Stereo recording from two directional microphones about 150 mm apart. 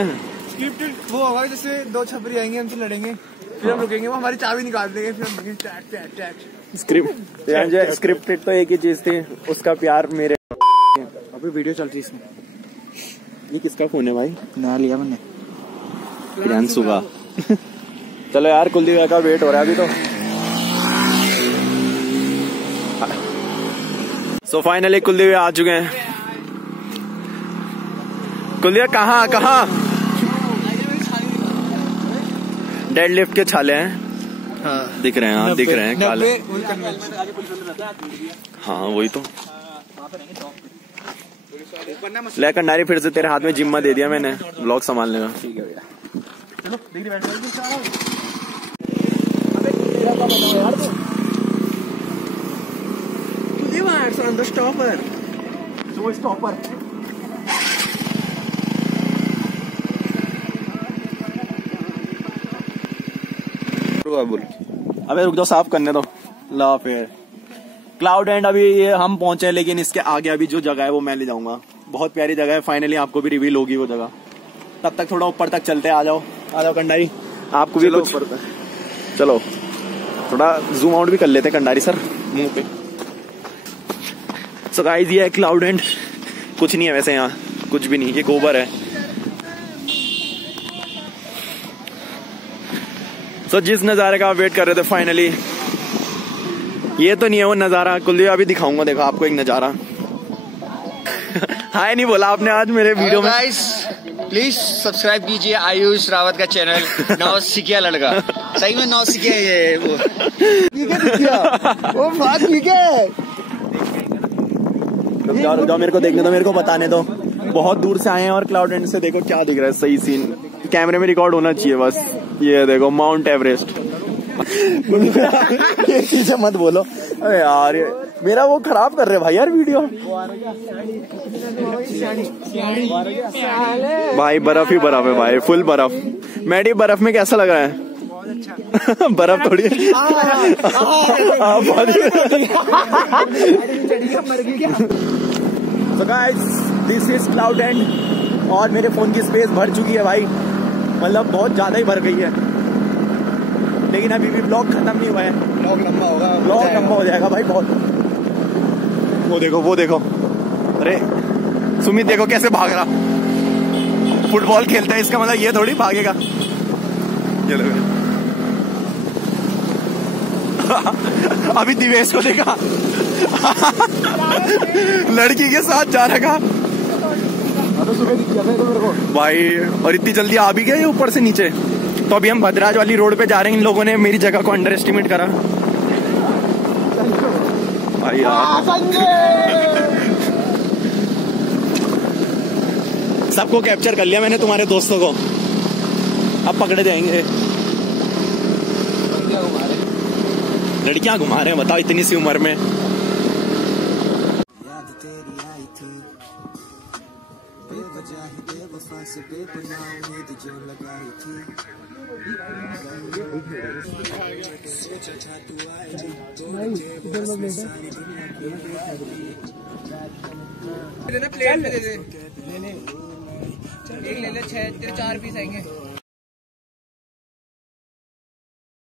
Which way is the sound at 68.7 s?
40° left (ahead or behind).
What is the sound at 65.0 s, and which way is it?
Speech, 5° left (ahead or behind).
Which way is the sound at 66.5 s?
30° left (ahead or behind).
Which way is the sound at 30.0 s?
Centre (ahead or behind).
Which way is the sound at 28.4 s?
15° left (ahead or behind).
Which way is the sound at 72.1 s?
10° left (ahead or behind).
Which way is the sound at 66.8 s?
45° left (ahead or behind).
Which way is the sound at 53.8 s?
90° left.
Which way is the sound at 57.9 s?
25° right (ahead or behind).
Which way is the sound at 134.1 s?
10° left (ahead or behind).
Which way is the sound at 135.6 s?
Centre (ahead or behind).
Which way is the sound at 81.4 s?
15° left (ahead or behind).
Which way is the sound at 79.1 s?
10° left (ahead or behind).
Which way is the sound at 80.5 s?
Centre (ahead or behind).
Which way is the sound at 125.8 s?
30° left (ahead or behind).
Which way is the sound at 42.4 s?
20° left (ahead or behind).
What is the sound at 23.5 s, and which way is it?
Vehicle, 10° left (ahead or behind).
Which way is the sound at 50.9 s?
10° right (ahead or behind).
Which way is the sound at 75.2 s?
5° left (ahead or behind).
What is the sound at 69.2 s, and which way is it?
Speech, centre (ahead or behind).